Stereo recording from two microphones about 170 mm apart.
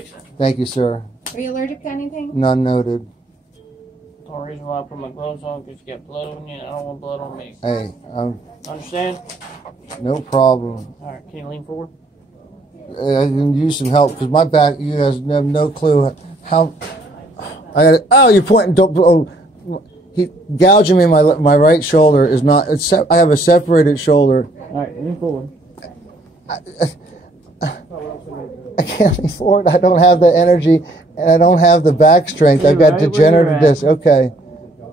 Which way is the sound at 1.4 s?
50° left (ahead or behind).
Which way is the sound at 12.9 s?
25° left (ahead or behind).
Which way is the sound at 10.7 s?
55° left (ahead or behind).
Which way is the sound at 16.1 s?
60° left (ahead or behind).